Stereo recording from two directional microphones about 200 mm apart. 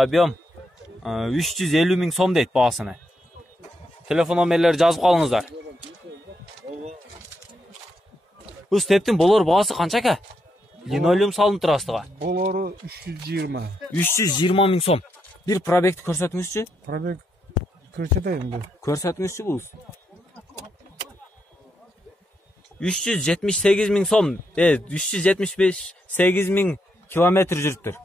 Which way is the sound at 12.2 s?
50° right (ahead or behind).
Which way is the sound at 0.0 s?
Centre (ahead or behind).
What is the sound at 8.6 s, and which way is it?
Speech, centre (ahead or behind).